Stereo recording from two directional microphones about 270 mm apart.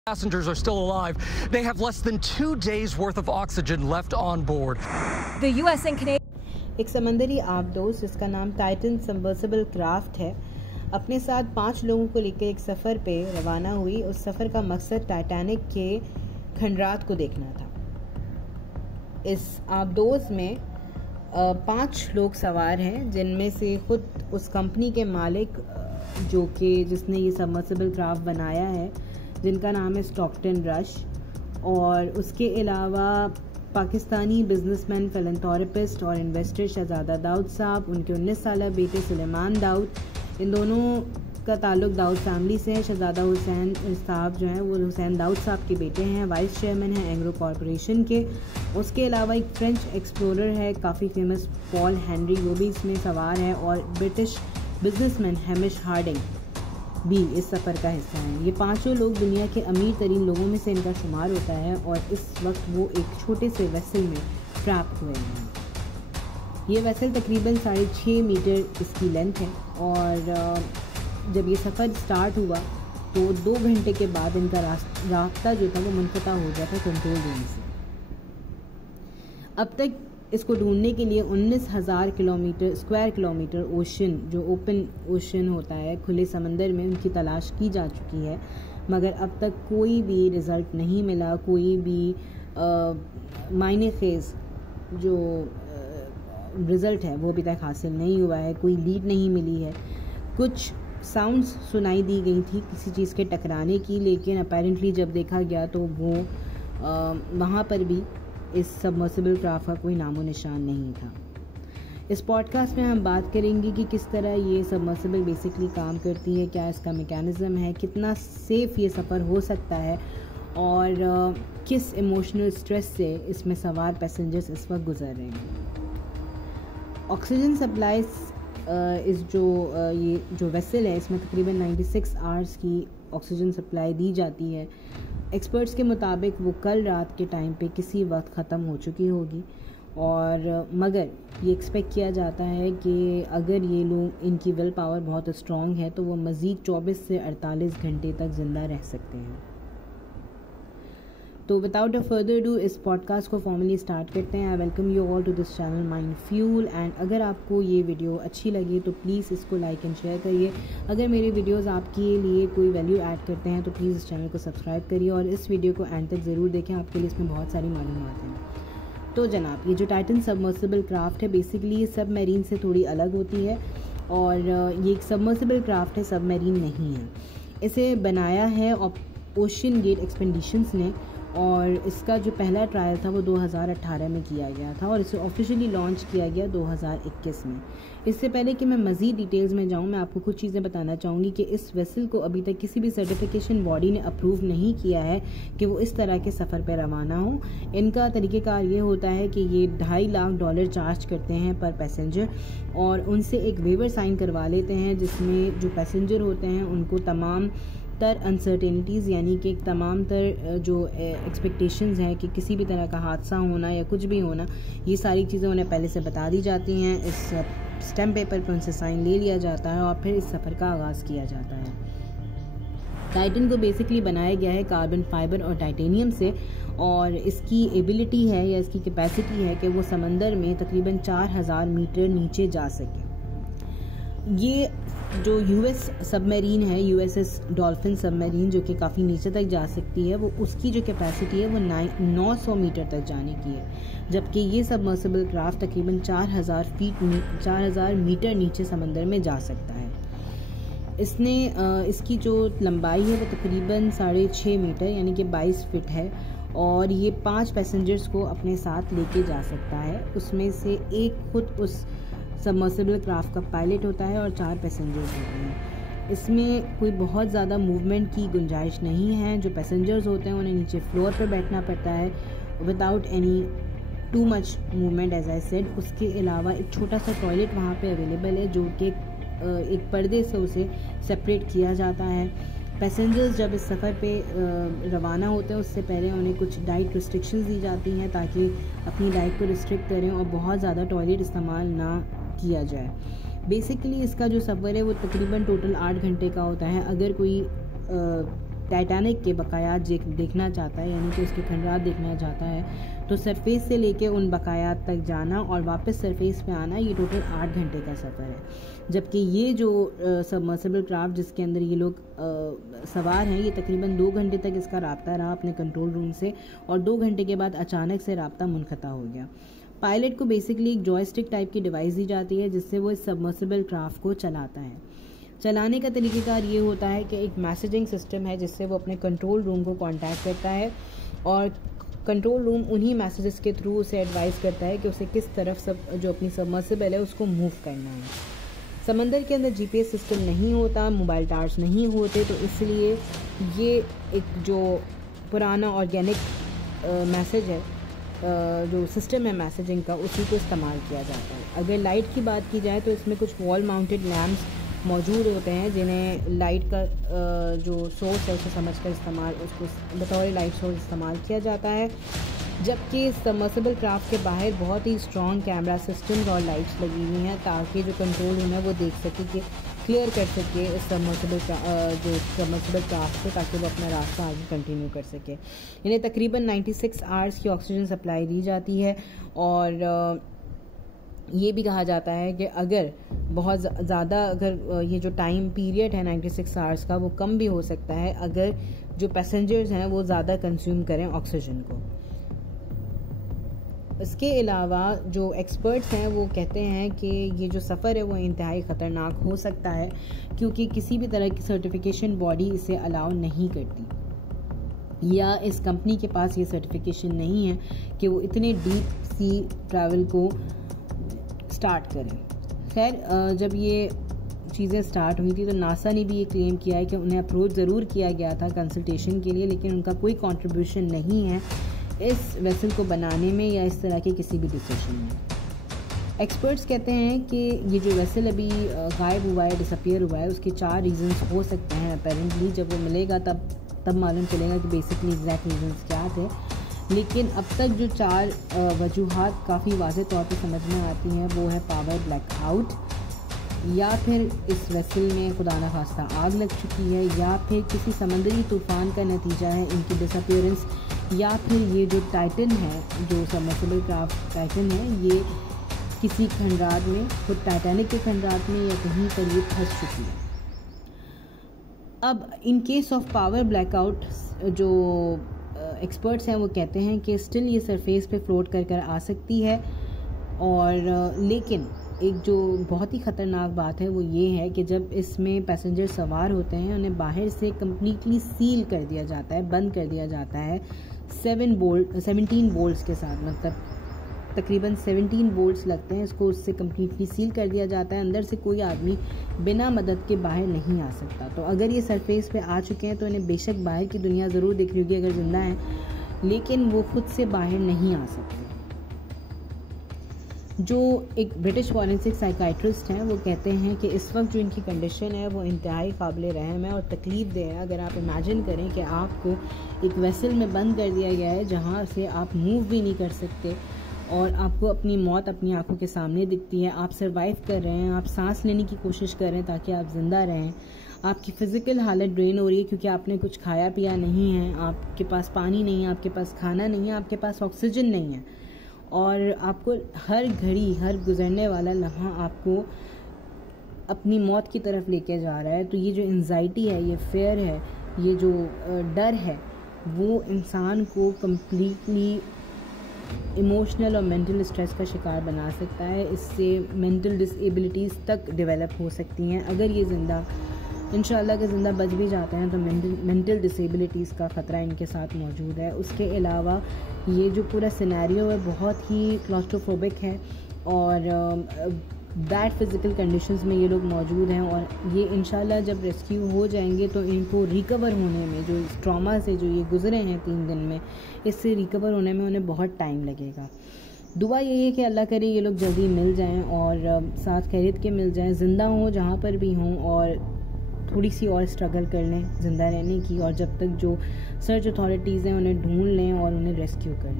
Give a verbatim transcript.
Passengers are still alive. They have less than two days worth of oxygen left on board. The U S and Canadian एक समंदरी आबदोज जिसका नाम Titan submersible craft है अपने साथ पांच लोगों को लेकर एक सफ़र पे रवाना हुई। उस सफ़र का मकसद टाइटैनिक के खंडरात को देखना था। इस आबदोज में पांच लोग सवार हैं, जिनमें से खुद उस कंपनी के मालिक जो कि जिसने ये सबमर्सिबल क्राफ्ट बनाया है, जिनका नाम है स्टॉकटन रश, और उसके अलावा पाकिस्तानी बिजनेसमैन, फिलैंथ्रोपिस्ट और इन्वेस्टर शहजादा दाऊद साहब, उनके उन्नीस साल बेटे सुलेमान दाऊद। इन दोनों का ताल्लुक़ दाऊद फैमिली से है। शहजादा हुसैन साहब जो हैं वो हुसैन दाऊद साहब के बेटे हैं, वाइस चेयरमैन हैं एंग्रो कॉरपोरेशन के। उसके अलावा एक फ्रेंच एक्सप्लोरर है काफ़ी फेमस, पॉल हेनरी, वो भी इसमें सवार है, और ब्रिटिश बिजनेसमैन हैमिश हार्डिंग भी इस सफ़र का हिस्सा हैं। ये पांचों लोग दुनिया के अमीर तरीन लोगों में से इनका शुमार होता है, और इस वक्त वो एक छोटे से वेसल में ट्रैप हुए हैं। ये वेसल तकरीबन साढ़े छः मीटर इसकी लेंथ है, और जब ये सफ़र स्टार्ट हुआ तो दो घंटे के बाद इनका रास्ता जो था वो मुनक़ता हो गया था कंट्रोल रूम से। अब तक इसको ढूंढने के लिए उन्नीस हज़ार किलोमीटर स्क्वायर किलोमीटर ओशन, जो ओपन ओशन होता है खुले समंदर में, उनकी तलाश की जा चुकी है, मगर अब तक कोई भी रिज़ल्ट नहीं मिला। कोई भी मायने खेज़ जो रिज़ल्ट है वो अभी तक हासिल नहीं हुआ है, कोई लीड नहीं मिली है। कुछ साउंड्स सुनाई दी गई थी किसी चीज़ के टकराने की, लेकिन अपेरेंटली जब देखा गया तो वो वहाँ पर भी इस सबमर्सिबल क्राफ्ट का कोई नामो निशान नहीं था। इस पॉडकास्ट में हम बात करेंगे कि किस तरह ये सबमर्सिबल बेसिकली काम करती है, क्या इसका मैकेनिज़्म है, कितना सेफ़ ये सफ़र हो सकता है, और किस इमोशनल स्ट्रेस से इसमें सवार पैसेंजर्स इस वक्त गुजर रहे हैं। ऑक्सीजन सप्लाई इस जो ये जो वेसल है, इसमें तकरीबन छियानवे आवर्स की ऑक्सीजन सप्लाई दी जाती है। एक्सपर्ट्स के मुताबिक वो कल रात के टाइम पे किसी वक्त ख़त्म हो चुकी होगी, और मगर ये एक्सपेक्ट किया जाता है कि अगर ये लोग, इनकी विल पावर बहुत स्ट्रॉन्ग है, तो वो मज़ीद चौबीस से अड़तालीस घंटे तक ज़िंदा रह सकते हैं। तो विदाउट अ फर्दर डू इस पॉडकास्ट को फॉर्मली स्टार्ट करते हैं। I welcome you all to this channel mind fuel, and अगर आपको ये वीडियो अच्छी लगी तो प्लीज़ इसको लाइक एंड शेयर करिए। अगर मेरे वीडियोस आपके लिए कोई वैल्यू ऐड करते हैं तो प्लीज़ इस चैनल को सब्सक्राइब करिए, और इस वीडियो को एंड तक ज़रूर देखें, आपके लिए इसमें बहुत सारी मालूमात हैं। तो जनाब ये जो टाइटन सबमर्सिबल क्राफ्ट है बेसिकली ये सब मैरीन से थोड़ी अलग होती है और ये एक सबमर्सिबल क्राफ्ट है, सब मैरीन नहीं है। इसे बनाया है ओशन गेट एक्सपेडिशंस ने और इसका जो पहला ट्रायल था वो दो हज़ार अठारह में किया गया था और इसे ऑफिशियली लॉन्च किया गया दो हज़ार इक्कीस में। इससे पहले कि मैं मज़ीद डिटेल्स में जाऊं, मैं आपको कुछ चीज़ें बताना चाहूँगी कि इस वेसल को अभी तक किसी भी सर्टिफिकेशन बॉडी ने अप्रूव नहीं किया है कि वो इस तरह के सफ़र पर रवाना हो। इनका तरीक़ेकार ये होता है कि ये ढाई लाख डॉलर चार्ज करते हैं पर पैसेंजर और उनसे एक वेवर साइन करवा लेते हैं जिसमें जो पैसेंजर होते हैं उनको तमाम तर अनसर्टेनिटीज़ यानी कि तमाम तर जो एक्सपेक्टेशंस हैं कि किसी भी तरह का हादसा होना या कुछ भी होना, ये सारी चीज़ें उन्हें पहले से बता दी जाती हैं। इस स्टैम्प पेपर पर उनसे साइन ले लिया जाता है और फिर इस सफ़र का आगाज़ किया जाता है। टाइटन को बेसिकली बनाया गया है कार्बन फाइबर और टाइटेनियम से और इसकी एबिलिटी है या इसकी कैपेसिटी है कि वो समंदर में तकरीबन चार हज़ार मीटर नीचे जा सके। ये जो यूएस सबमरीन है, यूएसएस डॉल्फिन सबमरीन, जो कि काफ़ी नीचे तक जा सकती है, वो उसकी जो कैपेसिटी है वो नौ सौ मीटर तक जाने की है, जबकि ये सबमर्सिबल क्राफ्ट तकरीबन चार हज़ार फीट चार हज़ार मीटर नीचे समंदर में जा सकता है। इसने इसकी जो लंबाई है वो तकरीबन साढ़े छः मीटर यानी कि बाईस फिट है और ये पाँच पैसेंजर्स को अपने साथ लेके जा सकता है। उसमें से एक खुद उस सबमर्सिबल क्राफ्ट का पायलट होता है और चार पैसेंजर्स होते हैं। इसमें कोई बहुत ज़्यादा मूवमेंट की गुंजाइश नहीं है। जो पैसेंजर्स होते हैं उन्हें नीचे फ्लोर पर बैठना पड़ता है without any too much movement as I said. उसके अलावा एक छोटा सा टॉयलेट वहाँ पे अवेलेबल है जो कि एक पर्दे से उसे सेपरेट किया जाता है। पैसेंजर्स जब इस सफ़र पे रवाना होते हैं उससे पहले उन्हें कुछ डाइट रिस्ट्रिक्शंस दी जाती हैं ताकि अपनी डाइट को रिस्ट्रिक्ट करें और बहुत ज़्यादा टॉयलेट इस्तेमाल ना किया जाए। बेसिकली इसका जो सफ़र है वो तकरीबन टोटल आठ घंटे का होता है। अगर कोई टाइटैनिक के बकायात देखना चाहता है यानी कि उसके खंडरात देखना चाहता है तो सरफेस से लेके उन बकायात तक जाना और वापस सरफेस पे आना, ये टोटल आठ घंटे का सफ़र है। जबकि ये जो सबमर्सिबल क्राफ्ट जिसके अंदर ये लोग सवार हैं, ये तकरीबन दो घंटे तक इसका राब्ता रहा अपने कंट्रोल रूम से, और दो घंटे के बाद अचानक से राब्ता मुनक़ता हो गया। पायलट को बेसिकली एक जॉयस्टिक टाइप की डिवाइस दी जाती है जिससे वो इस सबमर्सिबल क्राफ्ट को चलाता है। चलाने का तरीक़ेकार ये होता है कि एक मैसेजिंग सिस्टम है जिससे वो अपने कंट्रोल रूम को कांटेक्ट करता है और कंट्रोल रूम उन्हीं मैसेजेस के थ्रू उसे एडवाइस करता है कि उसे किस तरफ सब जो अपनी सबमर्सिबल है उसको मूव करना है। समंदर के अंदर जीपीएस सिस्टम नहीं होता, मोबाइल टावर्स नहीं होते, तो इसलिए ये एक जो पुराना ऑर्गेनिक मैसेज है, आ, जो सिस्टम है मैसेजिंग का, उसी को इस्तेमाल किया जाता है। अगर लाइट की बात की जाए तो इसमें कुछ वॉल माउंटेड लैम्प्स मौजूद होते हैं जिन्हें लाइट का आ, जो सोर्स है उसे समझकर इस्तेमाल उसको बतौर लाइट सोर्स इस्तेमाल किया जाता है। जबकि सबमर्सिबल क्राफ्ट के बाहर बहुत ही स्ट्रॉन्ग कैमरा सिस्टम्स और लाइट्स लगी हुई हैं ताकि जो कंट्रोल रूम है वो देख सके कि क्लियर कर सके इस सबमर्सिबल जो सबमर्सिबल क्राफ्ट को, ताकि वो अपना रास्ता आगे कंटिन्यू कर सके। इन्हें तकरीबन छियानवे आवर्स की ऑक्सीजन सप्लाई दी जाती है और ये भी कहा जाता है कि अगर बहुत ज़्यादा अगर ये जो टाइम पीरियड है छियानवे आवर्स का वो कम भी हो सकता है अगर जो पैसेंजर्स हैं वो ज़्यादा कंज्यूम करें ऑक्सीजन को। इसके अलावा जो एक्सपर्ट्स हैं वो कहते हैं कि ये जो सफ़र है वो इंतहाई ख़तरनाक हो सकता है क्योंकि किसी भी तरह की सर्टिफिकेशन बॉडी इसे अलाउ नहीं करती या इस कंपनी के पास ये सर्टिफिकेशन नहीं है कि वो इतने डीप सी ट्रैवल को स्टार्ट करें। खैर, जब ये चीज़ें स्टार्ट हुई थी तो नासा ने भी ये क्लेम किया है कि उन्हें अप्रोच ज़रूर किया गया था कंसल्टेशन के लिए, लेकिन उनका कोई कंट्रीब्यूशन नहीं है इस वेसल को बनाने में या इस तरह के किसी भी डिसीजन में। एक्सपर्ट्स कहते हैं कि ये जो वेसल अभी गायब हुआ है, डिसअपियर हुआ है, उसके चार रीजंस हो सकते हैं अपेरेंटली। जब वो मिलेगा तब तब मालूम चलेगा कि बेसिकली एग्जैक्ट रीजंस क्या थे, लेकिन अब तक जो चार वजूहात काफ़ी वाज़ेह तौर पे समझ में आती हैं वो है पावर ब्लैकआउट, या फिर इस वेसल में खुदा न खास्ता आग लग चुकी है, या फिर किसी समंदरी तूफ़ान का नतीजा है इनकी डिसअपियरेंस, या फिर ये जो टाइटन है, जो सबमर्सिबल क्राफ्ट टाइटन है, ये किसी खंडरात में, खुद टाइटैनिक के खंडरात में या कहीं पर ये फंस चुकी है। अब in case of power blackout जो एक्सपर्ट्स हैं वो कहते हैं कि स्टिल ये सरफेस पे फ्लोट कर कर आ सकती है, और लेकिन एक जो बहुत ही ख़तरनाक बात है वो ये है कि जब इसमें पैसेंजर सवार होते हैं उन्हें बाहर से कम्प्लीटली सील कर दिया जाता है, बंद कर दिया जाता है सेवन बोल्ट सेवनटीन बोल्ट्स के साथ, मतलब तकरीबन सेवनटीन बोल्ट्स लगते हैं इसको, उससे कम्प्लीटली सील कर दिया जाता है। अंदर से कोई आदमी बिना मदद के बाहर नहीं आ सकता। तो अगर ये सरफेस पे आ चुके हैं तो इन्हें बेशक बाहर की दुनिया ज़रूर दिख रही होगी अगर ज़िंदा हैं, लेकिन वो खुद से बाहर नहीं आ सकते। जो एक ब्रिटिश फॉरेंसिक साइकाइट्रिस्ट हैं वो कहते हैं कि इस वक्त जो इनकी कंडीशन है वो इंतहाई काबिल रहम है और तकलीफ दे है। अगर आप इमेजिन करें कि आपको एक वेसल में बंद कर दिया गया है जहाँ से आप मूव भी नहीं कर सकते और आपको अपनी मौत अपनी आंखों के सामने दिखती है, आप सर्वाइव कर रहे हैं, आप सांस लेने की कोशिश कर रहे हैं ताकि आप ज़िंदा रहें, आपकी फ़िज़िकल हालत ड्रेन हो रही है क्योंकि आपने कुछ खाया पिया नहीं है, आपके पास पानी नहीं है, आपके पास खाना नहीं है, आपके पास ऑक्सीजन नहीं है, और आपको हर घड़ी हर गुजरने वाला लम्हा आपको अपनी मौत की तरफ लेके जा रहा है। तो ये जो एंजाइटी है, ये फेयर है, ये जो डर है, वो इंसान को कम्प्लीटली इमोशनल और मेंटल स्ट्रेस का शिकार बना सकता है। इससे मेंटल डिसेबिलिटीज़ तक डेवलप हो सकती हैं। अगर ये ज़िंदा इंशाअल्लाह के ज़िंदा बच भी जाते हैं तो मेंटल मेंटल डिसेबिलिटीज़ का ख़तरा इनके साथ मौजूद है। उसके अलावा ये जो पूरा सिनेरियो है बहुत ही क्लॉस्ट्रोफोबिक है और बैड फिज़िकल कंडीशंस में ये लोग मौजूद हैं, और ये इंशाल्लाह जब रेस्क्यू हो जाएंगे तो इनको रिकवर होने में, जो ट्रॉमा से जो ये गुज़रे हैं तीन दिन में, इससे रिकवर होने में उन्हें बहुत टाइम लगेगा। दुआ यही है कि अल्लाह करे ये लोग जल्दी मिल जाएं और साथ खैरियत के मिल जाएं, ज़िंदा हों जहाँ पर भी हों, और थोड़ी सी और स्ट्रगल कर लें ज़िंदा रहने की, और जब तक जो सर्च अथॉरिटीज़ हैं उन्हें ढूंढ लें और उन्हें रेस्क्यू कर लें।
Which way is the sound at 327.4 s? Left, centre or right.
Left.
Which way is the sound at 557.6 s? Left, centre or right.
Centre.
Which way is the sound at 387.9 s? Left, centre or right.
Left.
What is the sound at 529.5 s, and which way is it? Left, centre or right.
A woman's voice, left.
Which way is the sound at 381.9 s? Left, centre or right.
Left.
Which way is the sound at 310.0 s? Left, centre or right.
Centre.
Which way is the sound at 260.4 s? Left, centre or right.
Centre.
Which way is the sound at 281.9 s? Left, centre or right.
Centre.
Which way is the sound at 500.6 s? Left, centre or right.
Left.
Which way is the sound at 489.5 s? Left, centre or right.
Centre.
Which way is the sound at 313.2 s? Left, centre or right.
Centre.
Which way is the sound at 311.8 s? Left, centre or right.
Left.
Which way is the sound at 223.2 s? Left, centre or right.
Left.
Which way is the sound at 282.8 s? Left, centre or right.
Centre.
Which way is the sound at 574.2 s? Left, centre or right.
Centre.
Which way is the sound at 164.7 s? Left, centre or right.
Centre.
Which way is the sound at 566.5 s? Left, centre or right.
Centre.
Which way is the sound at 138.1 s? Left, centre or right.
Centre.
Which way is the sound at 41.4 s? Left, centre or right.
Centre.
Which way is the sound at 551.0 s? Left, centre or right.
Centre.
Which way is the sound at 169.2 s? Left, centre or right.
Centre.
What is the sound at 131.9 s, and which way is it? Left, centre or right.
Speech, centre.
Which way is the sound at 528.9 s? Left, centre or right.
Left.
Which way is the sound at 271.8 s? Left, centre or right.
Centre.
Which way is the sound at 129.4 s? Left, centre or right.
Left.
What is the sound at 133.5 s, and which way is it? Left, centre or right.
Speech, centre.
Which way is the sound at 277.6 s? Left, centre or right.
Left.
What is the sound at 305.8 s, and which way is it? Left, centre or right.
A woman's voice, centre.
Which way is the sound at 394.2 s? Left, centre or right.
Left.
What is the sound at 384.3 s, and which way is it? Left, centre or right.
Speech, left.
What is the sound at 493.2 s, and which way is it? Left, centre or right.
Speech, centre.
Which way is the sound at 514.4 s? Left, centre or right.
Left.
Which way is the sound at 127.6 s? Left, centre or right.
Centre.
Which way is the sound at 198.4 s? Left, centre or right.
Centre.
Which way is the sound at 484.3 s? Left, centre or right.
Centre.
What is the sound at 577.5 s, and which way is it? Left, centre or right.
A woman's voice, centre.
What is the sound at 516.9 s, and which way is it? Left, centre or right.
A woman's voice, left.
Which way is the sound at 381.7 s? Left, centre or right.
Centre.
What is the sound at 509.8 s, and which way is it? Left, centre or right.
Speech, centre.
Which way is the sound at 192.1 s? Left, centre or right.
Left.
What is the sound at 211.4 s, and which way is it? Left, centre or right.
A woman's voice, left.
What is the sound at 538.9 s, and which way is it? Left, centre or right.
A woman's voice, centre.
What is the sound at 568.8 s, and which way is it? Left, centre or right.
A woman's voice, centre.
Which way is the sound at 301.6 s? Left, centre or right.
Centre.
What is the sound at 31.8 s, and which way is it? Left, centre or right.
A woman's voice, centre.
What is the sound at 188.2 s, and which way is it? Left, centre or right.
Speech, left.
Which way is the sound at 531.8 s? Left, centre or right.
Left.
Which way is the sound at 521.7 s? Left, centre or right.
Centre.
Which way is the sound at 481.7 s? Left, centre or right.
Centre.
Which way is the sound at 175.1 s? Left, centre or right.
Centre.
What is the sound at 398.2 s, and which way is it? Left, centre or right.
Speech, left.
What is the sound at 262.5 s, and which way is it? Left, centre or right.
Speech, centre.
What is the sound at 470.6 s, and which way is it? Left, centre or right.
A woman's voice, centre.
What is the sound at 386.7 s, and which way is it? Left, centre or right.
Speech, centre.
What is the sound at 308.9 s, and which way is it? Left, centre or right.
A woman's voice, centre.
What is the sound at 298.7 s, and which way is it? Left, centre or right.
A woman's voice, centre.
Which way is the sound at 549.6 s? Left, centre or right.
Centre.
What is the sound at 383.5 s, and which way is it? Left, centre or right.
Speech, centre.